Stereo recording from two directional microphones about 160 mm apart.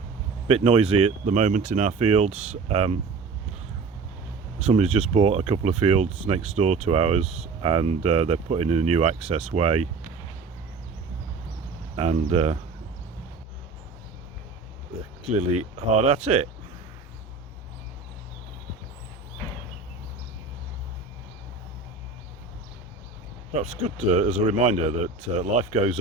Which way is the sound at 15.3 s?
45° right (ahead or behind).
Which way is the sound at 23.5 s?
45° right (ahead or behind).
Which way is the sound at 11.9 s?
40° right (ahead or behind).